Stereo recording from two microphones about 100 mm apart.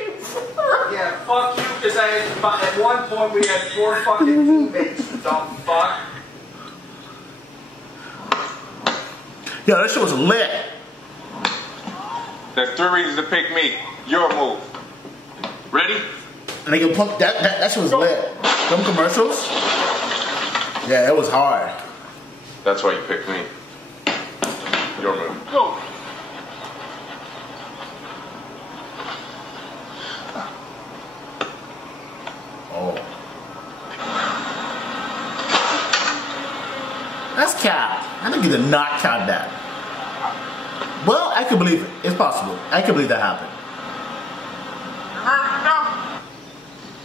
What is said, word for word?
Yeah, fuck you, because I had, at one point we had four fucking teammates, dumb fuck. Yo, that shit was lit. There's three reasons to pick me. Your move. Ready? And they can pump that, that, that shit was lit. Them commercials? Yeah, it was hard. That's why you picked me. Your move. Go. Oh. That's cap. I think you did not count that. Well, I can believe it. It's possible. I can believe that happened.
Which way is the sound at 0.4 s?
15° left (ahead or behind).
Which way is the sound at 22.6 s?
Centre (ahead or behind).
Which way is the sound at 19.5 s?
Centre (ahead or behind).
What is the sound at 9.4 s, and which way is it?
A man's voice, 20° left (ahead or behind).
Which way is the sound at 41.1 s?
20° left (ahead or behind).